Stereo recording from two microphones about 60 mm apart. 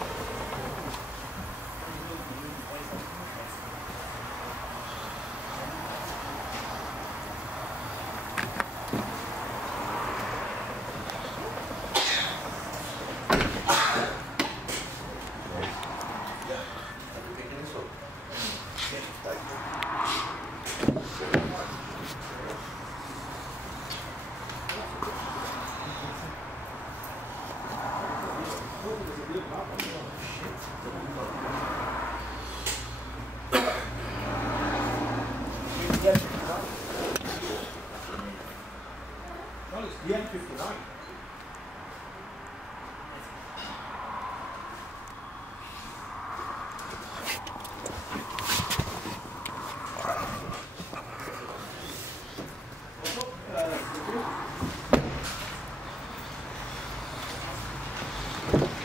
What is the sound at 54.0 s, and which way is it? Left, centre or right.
Vehicle, centre.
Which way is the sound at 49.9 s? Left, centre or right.
Left.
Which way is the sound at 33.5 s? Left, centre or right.
Centre.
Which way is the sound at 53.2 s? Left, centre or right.
Left.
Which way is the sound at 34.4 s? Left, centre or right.
Left.